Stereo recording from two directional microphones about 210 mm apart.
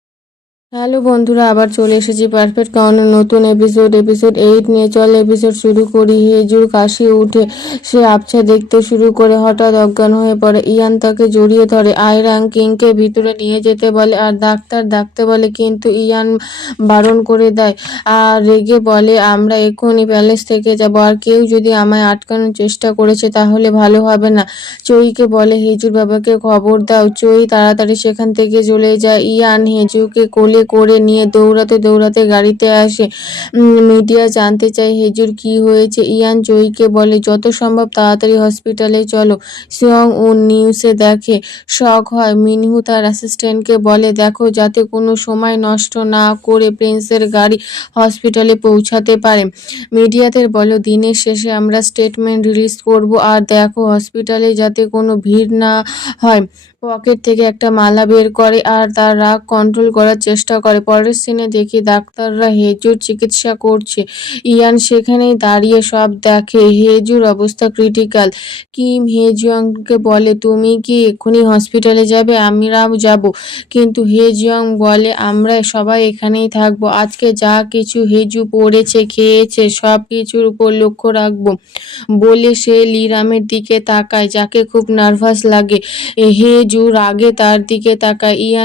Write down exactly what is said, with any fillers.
Hello বন্ধুরা, আবার চলে এসেছি পারফেক্ট কাউনের নতুন এপিসোড এপিসোড এইট নিয়ে। চল এপিসোড শুরু করি। হিজুর কাশি উঠে সে আবছা দেখতে শুরু করে হঠাৎ অজ্ঞান হয়ে পড়ে। ইয়ান তাকে জড়িয়ে ধরে। আয়রাং কিংকে ভিতরে নিয়ে যেতে বলে আর ডাক্তার ডাকতে বলে, কিন্তু ইয়ান বারণ করে দেয় আর রেগে বলে, আমরা এখনই প্যালেস থেকে যাব, আর কেউ যদি আমায় আটকানোর চেষ্টা করেছে তাহলে ভালো হবে না। চইকে বলে, হিজুর বাবাকে খবর দাও। চই তাড়াতাড়ি সেখান থেকে চলে যায়। ইয়ান হিজুকে কোলে করে নিয়ে দৌড়াতে দৌড়াতে গাড়িতে আসে। মিডিয়া জানতে চায় হেজুর কি হয়েছে। ইয়ান চইকে বলে, যত সম্ভব তাড়াতাড়ি হসপিটালে চলো। সিয়ং উন নিউজে দেখে শক হয়। মিনহু তার অ্যাসিস্ট্যান্টকে বলে, দেখো যাতে কোনো সময় নষ্ট না করে প্রিন্সের গাড়ি হসপিটালে পৌঁছাতে পারে। মিডিয়াদের বলো, দিনের শেষে আমরা স্টেটমেন্ট রিলিজ করব, আর দেখো হসপিটালে যাতে কোনো ভিড় না হয়। পকেট থেকে একটা মালা বের করে আর তার রাগ কন্ট্রোল করার চেষ্টা করে। পরের সিনে দেখি ডাক্তাররা হেজুর চিকিৎসা করছে। ইয়ান সেখানেই দাঁড়িয়ে সব দেখে। হেজুর অবস্থা ক্রিটিক্যাল। কিম হেজিয়ংকে বলে, তুমি কি এক্ষুনি হসপিটালে যাবে? আমরাও যাব। কিন্তু হেজিয়ং বলে, আমরা সবাই এখানেই থাকবো। আজকে যা কিছু হেজু পড়েছে খেয়েছে সব কিছুর উপর লক্ষ্য রাখবো বলে সে লিরামের দিকে তাকায়, যাকে খুব নার্ভাস লাগে। হেজু রাগে তার দিকে তাকায়। ইয়ান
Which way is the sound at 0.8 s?
20° left (ahead or behind).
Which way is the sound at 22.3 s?
20° left (ahead or behind).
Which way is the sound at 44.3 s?
15° left (ahead or behind).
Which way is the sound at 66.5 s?
20° left (ahead or behind).